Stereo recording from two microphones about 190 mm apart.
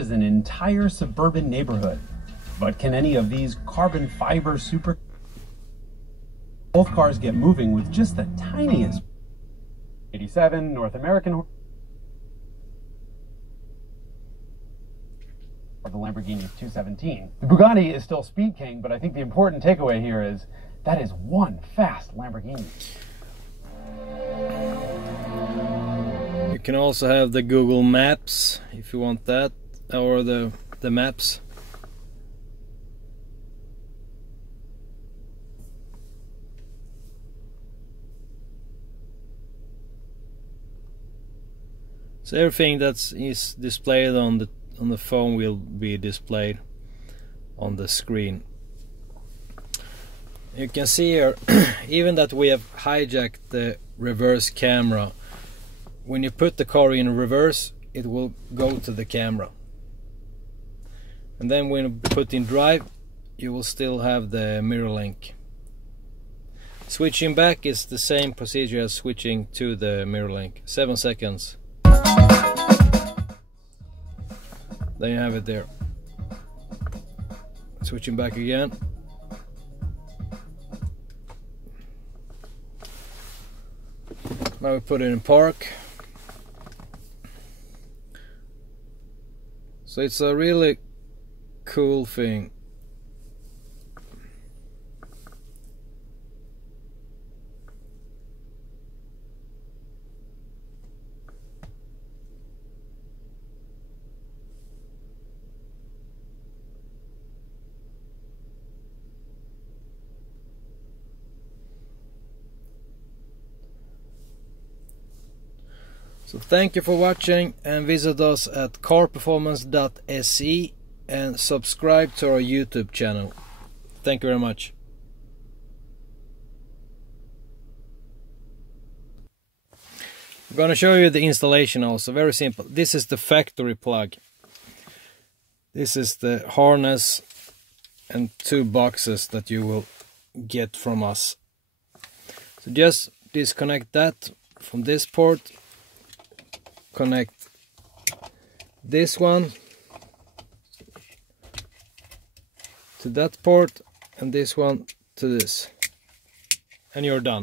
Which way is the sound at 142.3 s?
40° right (ahead or behind).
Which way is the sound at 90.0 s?
55° right (ahead or behind).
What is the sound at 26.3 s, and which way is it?
Speech, 55° right (ahead or behind).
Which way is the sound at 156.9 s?
45° right (ahead or behind).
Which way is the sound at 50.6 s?
50° right (ahead or behind).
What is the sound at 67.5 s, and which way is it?
Speech, 40° right (ahead or behind).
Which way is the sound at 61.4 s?
45° right (ahead or behind).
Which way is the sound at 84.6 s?
50° right (ahead or behind).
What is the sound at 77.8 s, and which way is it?
Speech, 45° right (ahead or behind).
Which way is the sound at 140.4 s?
35° right (ahead or behind).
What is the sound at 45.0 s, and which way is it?
Speech, 45° right (ahead or behind).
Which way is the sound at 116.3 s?
50° right (ahead or behind).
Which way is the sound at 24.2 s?
55° right (ahead or behind).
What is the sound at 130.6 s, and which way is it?
Speech, 50° right (ahead or behind).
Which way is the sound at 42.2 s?
45° right (ahead or behind).